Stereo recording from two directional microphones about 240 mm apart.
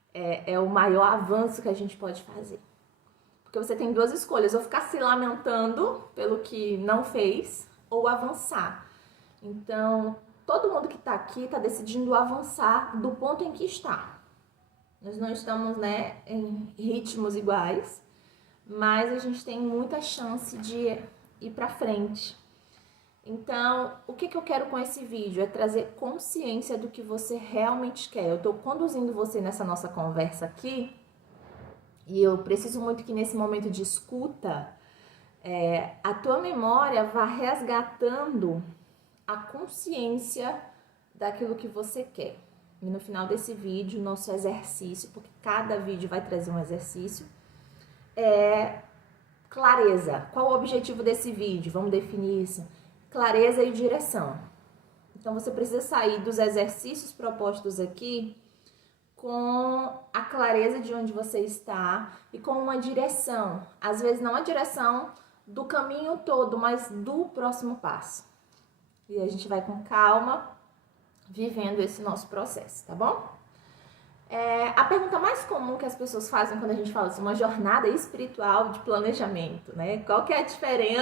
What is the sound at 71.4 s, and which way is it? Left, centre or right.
Speech, centre.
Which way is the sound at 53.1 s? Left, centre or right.
Centre.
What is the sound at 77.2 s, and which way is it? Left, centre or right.
Speech, right.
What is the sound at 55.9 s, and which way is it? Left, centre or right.
A woman's voice, centre.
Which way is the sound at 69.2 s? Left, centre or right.
Centre.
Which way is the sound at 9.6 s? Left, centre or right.
Centre.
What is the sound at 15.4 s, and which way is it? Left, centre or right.
A woman's voice, centre.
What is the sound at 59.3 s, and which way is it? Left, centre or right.
A woman's voice, centre.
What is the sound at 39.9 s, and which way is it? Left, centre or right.
A woman's voice, centre.